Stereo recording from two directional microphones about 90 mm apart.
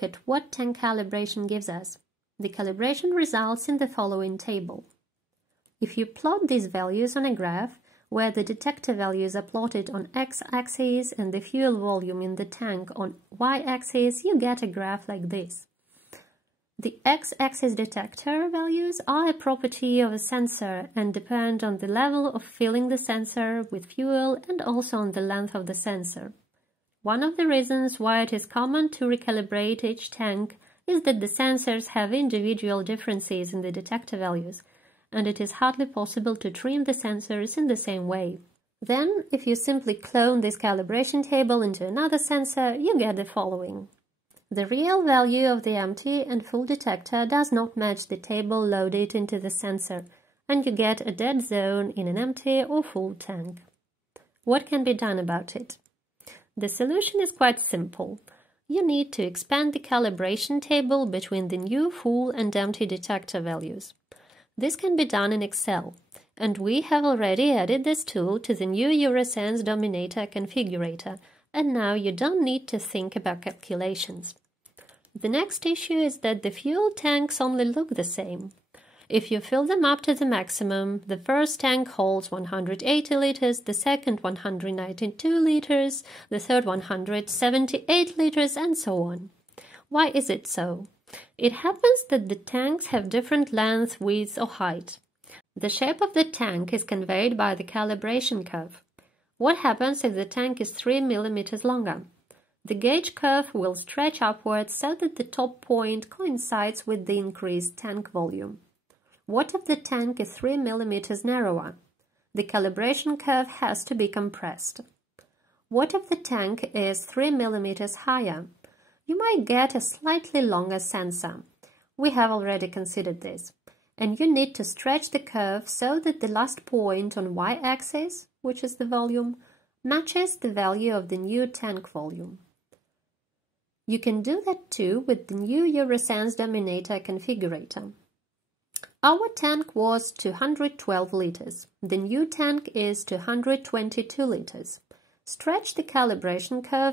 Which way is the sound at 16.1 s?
35° right (ahead or behind).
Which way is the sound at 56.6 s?
20° right (ahead or behind).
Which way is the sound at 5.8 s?
30° right (ahead or behind).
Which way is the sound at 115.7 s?
30° right (ahead or behind).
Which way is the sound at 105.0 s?
20° right (ahead or behind).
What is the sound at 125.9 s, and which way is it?
Speech, 30° right (ahead or behind).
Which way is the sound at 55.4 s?
30° right (ahead or behind).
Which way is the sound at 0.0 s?
45° right (ahead or behind).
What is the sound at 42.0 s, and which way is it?
A woman's voice, 25° right (ahead or behind).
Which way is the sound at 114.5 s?
35° right (ahead or behind).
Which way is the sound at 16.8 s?
30° right (ahead or behind).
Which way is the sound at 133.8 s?
35° right (ahead or behind).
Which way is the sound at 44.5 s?
40° right (ahead or behind).